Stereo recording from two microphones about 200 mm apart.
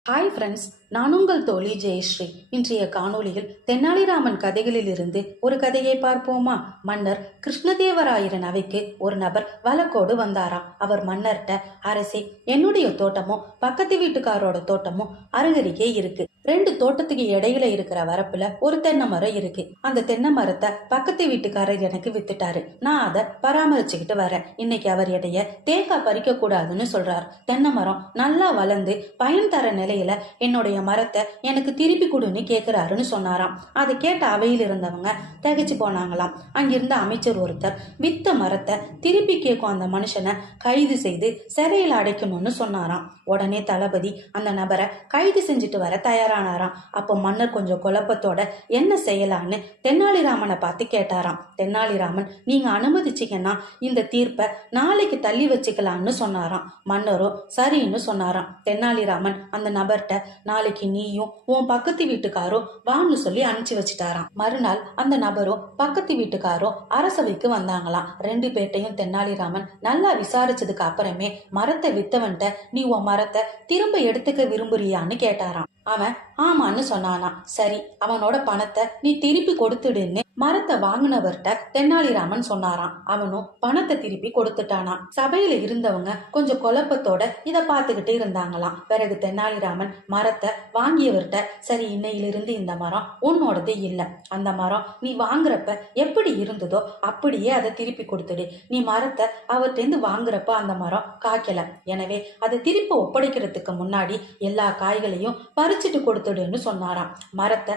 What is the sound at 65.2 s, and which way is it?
A woman's voice, 25° right (ahead or behind).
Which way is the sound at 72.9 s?
25° right (ahead or behind).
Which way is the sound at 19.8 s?
25° right (ahead or behind).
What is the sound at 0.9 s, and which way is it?
A woman's voice, 25° right (ahead or behind).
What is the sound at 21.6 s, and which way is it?
A woman's voice, 25° right (ahead or behind).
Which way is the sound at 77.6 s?
25° right (ahead or behind).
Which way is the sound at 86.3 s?
20° right (ahead or behind).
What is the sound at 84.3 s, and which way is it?
A woman's voice, 25° right (ahead or behind).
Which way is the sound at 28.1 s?
25° right (ahead or behind).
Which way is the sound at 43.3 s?
25° right (ahead or behind).